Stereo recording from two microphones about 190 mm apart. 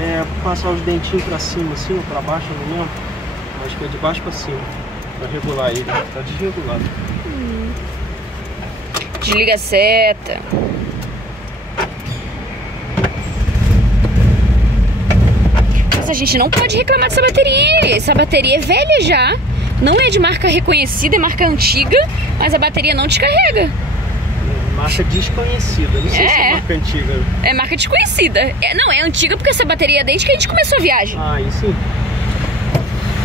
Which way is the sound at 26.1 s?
50° right (ahead or behind).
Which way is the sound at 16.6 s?
60° right (ahead or behind).